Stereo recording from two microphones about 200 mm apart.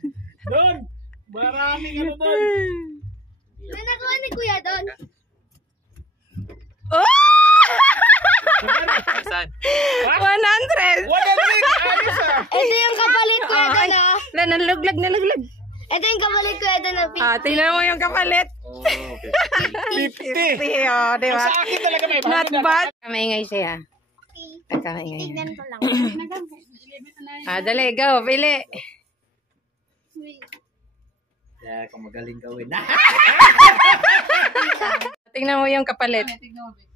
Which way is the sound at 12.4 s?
25° left (ahead or behind).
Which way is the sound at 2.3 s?
5° left (ahead or behind).